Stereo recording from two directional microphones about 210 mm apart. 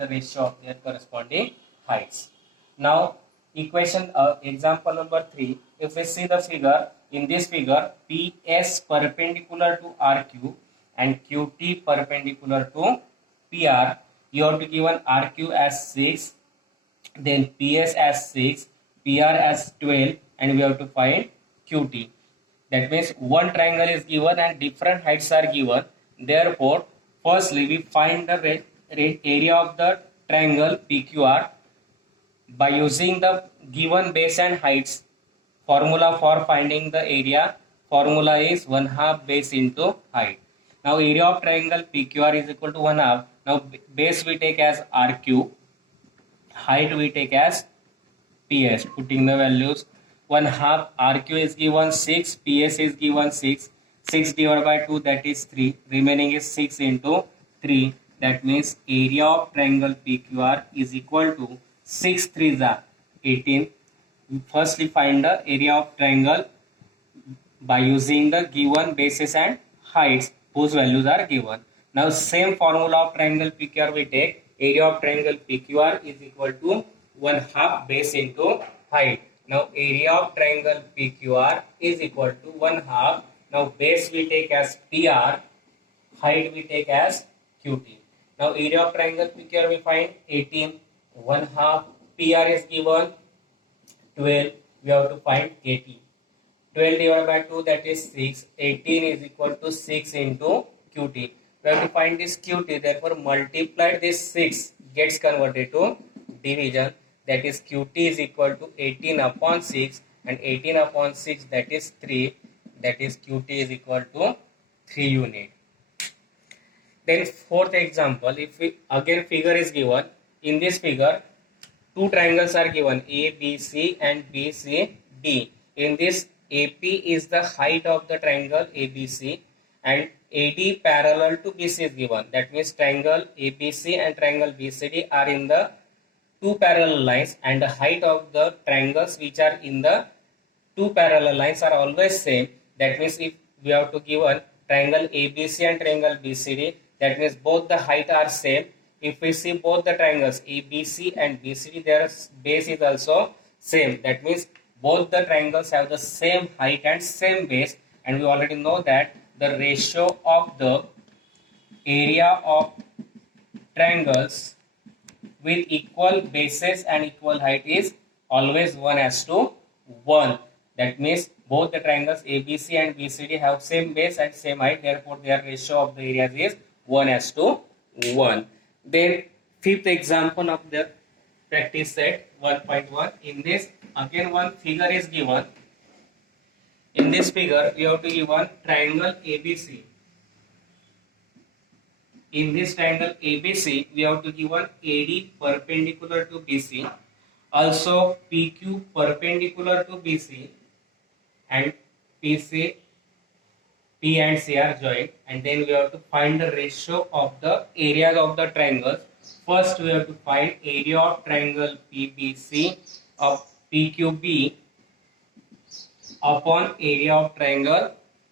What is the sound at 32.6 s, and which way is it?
A man's voice, 20° right (ahead or behind).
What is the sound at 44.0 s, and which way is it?
Speech, 25° right (ahead or behind).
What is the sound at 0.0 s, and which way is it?
Speech, 15° right (ahead or behind).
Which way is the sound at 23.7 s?
35° right (ahead or behind).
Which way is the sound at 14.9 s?
15° right (ahead or behind).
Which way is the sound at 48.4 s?
20° right (ahead or behind).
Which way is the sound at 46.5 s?
25° right (ahead or behind).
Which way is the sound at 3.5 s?
15° right (ahead or behind).